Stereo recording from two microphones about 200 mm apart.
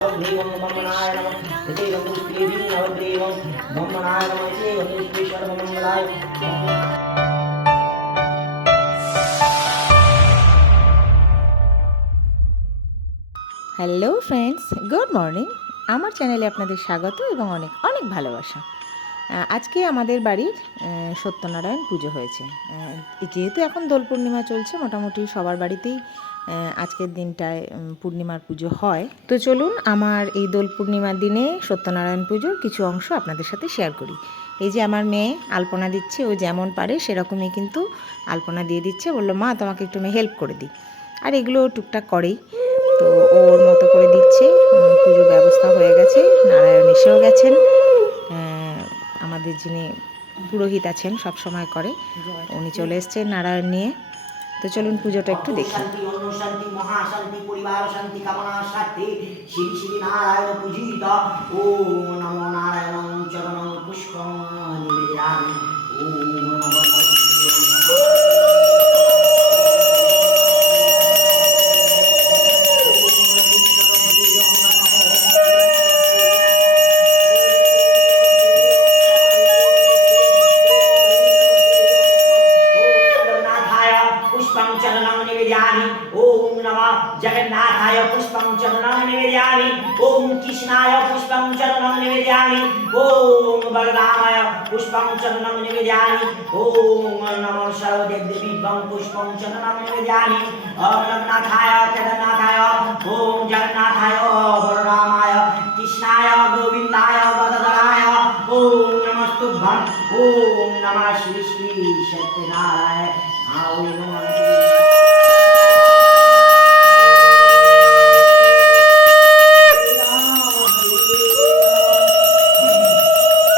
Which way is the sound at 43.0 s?
15° right (ahead or behind).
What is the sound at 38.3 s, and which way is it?
Speech, 5° left (ahead or behind).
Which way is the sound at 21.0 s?
20° left (ahead or behind).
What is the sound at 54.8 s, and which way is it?
Speech, 10° left (ahead or behind).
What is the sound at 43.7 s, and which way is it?
A woman's voice, 5° left (ahead or behind).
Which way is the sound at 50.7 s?
5° right (ahead or behind).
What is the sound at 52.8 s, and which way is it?
A woman's voice, centre (ahead or behind).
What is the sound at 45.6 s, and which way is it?
A woman's voice, 10° left (ahead or behind).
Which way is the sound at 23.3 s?
25° left (ahead or behind).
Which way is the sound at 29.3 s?
15° left (ahead or behind).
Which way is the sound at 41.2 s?
5° left (ahead or behind).